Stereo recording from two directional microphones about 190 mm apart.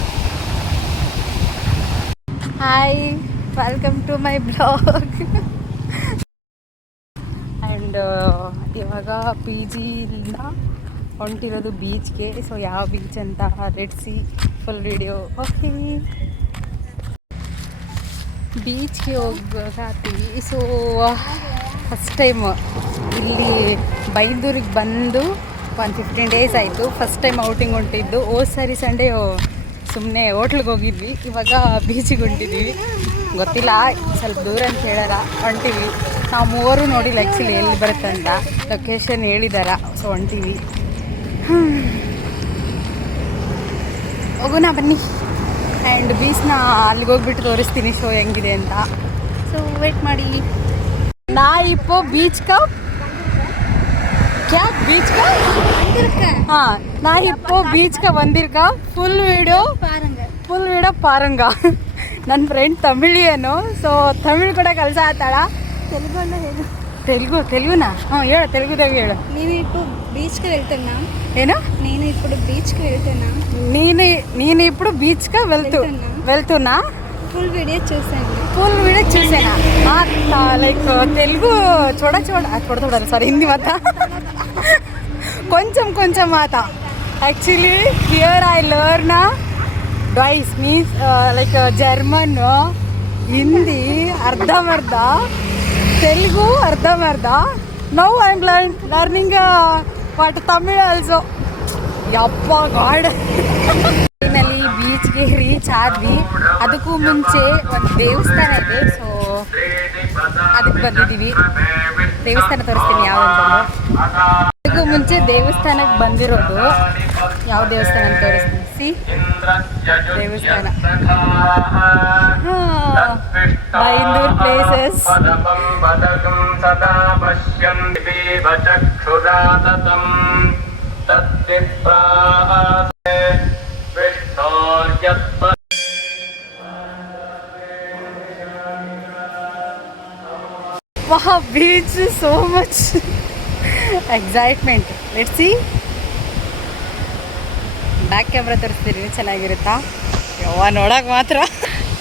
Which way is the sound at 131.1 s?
25° right (ahead or behind).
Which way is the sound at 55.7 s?
35° left (ahead or behind).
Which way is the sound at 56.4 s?
15° left (ahead or behind).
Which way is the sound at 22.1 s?
15° left (ahead or behind).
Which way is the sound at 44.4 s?
15° left (ahead or behind).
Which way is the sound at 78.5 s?
15° left (ahead or behind).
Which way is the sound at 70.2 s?
50° right (ahead or behind).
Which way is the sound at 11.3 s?
15° left (ahead or behind).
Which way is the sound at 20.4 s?
15° left (ahead or behind).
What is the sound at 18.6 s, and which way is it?
Speech, 15° left (ahead or behind).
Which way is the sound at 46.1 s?
15° left (ahead or behind).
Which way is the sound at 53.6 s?
60° right (ahead or behind).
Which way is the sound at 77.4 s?
45° right (ahead or behind).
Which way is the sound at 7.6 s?
15° left (ahead or behind).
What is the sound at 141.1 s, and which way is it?
Speech, 15° left (ahead or behind).